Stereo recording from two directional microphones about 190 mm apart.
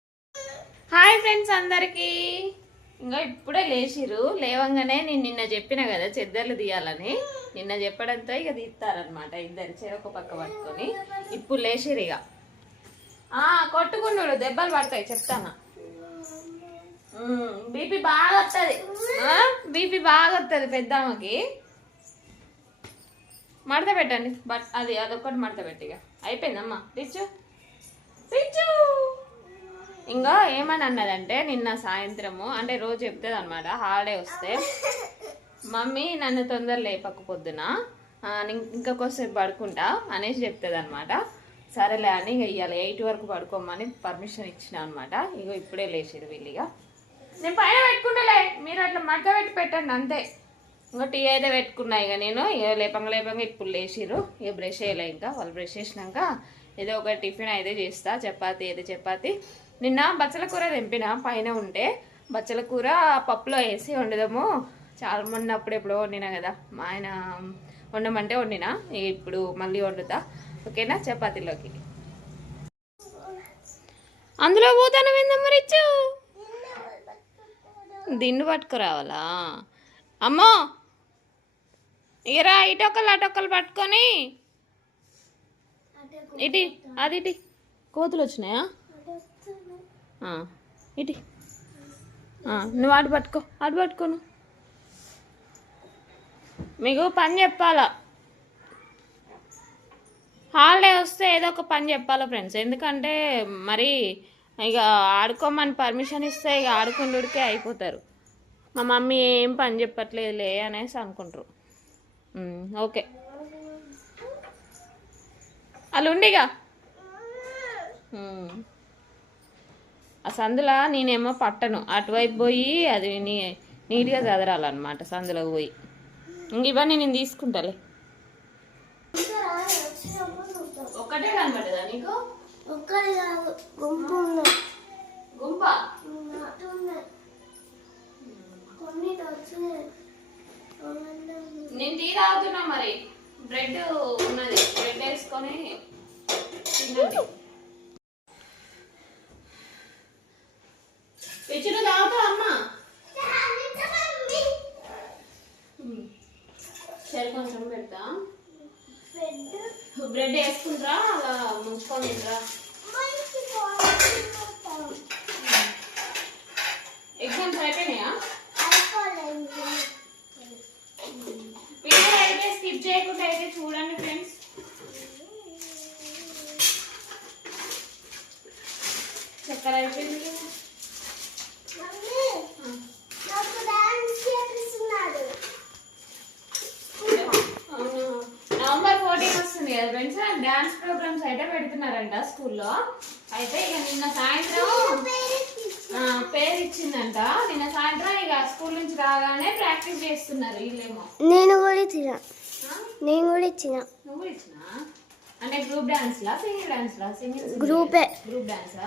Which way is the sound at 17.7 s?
Centre (ahead or behind).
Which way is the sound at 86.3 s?
5° left (ahead or behind).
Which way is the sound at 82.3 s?
5° left (ahead or behind).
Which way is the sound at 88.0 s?
20° left (ahead or behind).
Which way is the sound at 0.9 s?
5° left (ahead or behind).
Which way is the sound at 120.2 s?
Centre (ahead or behind).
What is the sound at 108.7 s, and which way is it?
A woman's voice, 10° right (ahead or behind).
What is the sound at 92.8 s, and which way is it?
A woman's voice, 10° left (ahead or behind).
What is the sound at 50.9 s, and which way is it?
A woman's voice, 5° left (ahead or behind).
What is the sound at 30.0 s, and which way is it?
A woman's voice, 10° left (ahead or behind).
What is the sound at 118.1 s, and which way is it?
A woman's voice, centre (ahead or behind).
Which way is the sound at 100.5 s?
5° left (ahead or behind).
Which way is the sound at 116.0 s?
5° left (ahead or behind).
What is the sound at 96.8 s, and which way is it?
A woman's voice, centre (ahead or behind).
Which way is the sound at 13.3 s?
5° left (ahead or behind).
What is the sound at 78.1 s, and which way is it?
A woman's voice, centre (ahead or behind).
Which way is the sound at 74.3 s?
Centre (ahead or behind).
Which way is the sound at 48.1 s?
5° left (ahead or behind).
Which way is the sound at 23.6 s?
Centre (ahead or behind).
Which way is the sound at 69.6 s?
Centre (ahead or behind).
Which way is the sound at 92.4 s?
15° left (ahead or behind).